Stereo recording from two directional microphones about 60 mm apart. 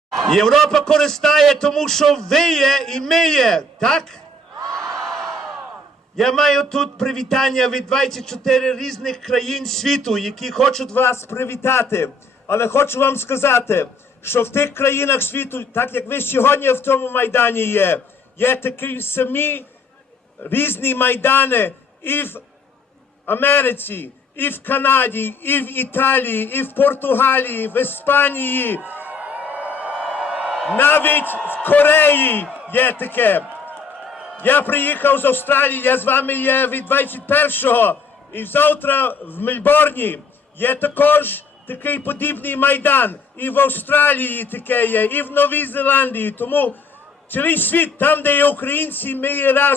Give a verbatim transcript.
I Europa korzystає, тому що виє і миє, так? Я маю тут привітання від двадцять чотири різних країн світу, які хочуть вас привітати. Але хочу вам сказати, що в тих країнах світу, так як ви сьогодні в тому Майдані є, є такі самі різні Майдани і в Америці, і в Канаді, і в Італії, і в Португалії, в Іспанії. Навіть в Кореї є таке. Я приїхав з Австралії, я з вами є від двадцять першого. І завтра в Мельбурні є також такий подібний Майдан. І в Австралії таке є, і в Новій Зеландії. Тому цілий світ, там, де є українці, ми є разом.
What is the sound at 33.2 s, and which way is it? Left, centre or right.
Run, left.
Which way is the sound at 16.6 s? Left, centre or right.
Left.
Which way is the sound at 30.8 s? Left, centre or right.
Left.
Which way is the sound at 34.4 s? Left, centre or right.
Left.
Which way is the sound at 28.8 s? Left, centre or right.
Right.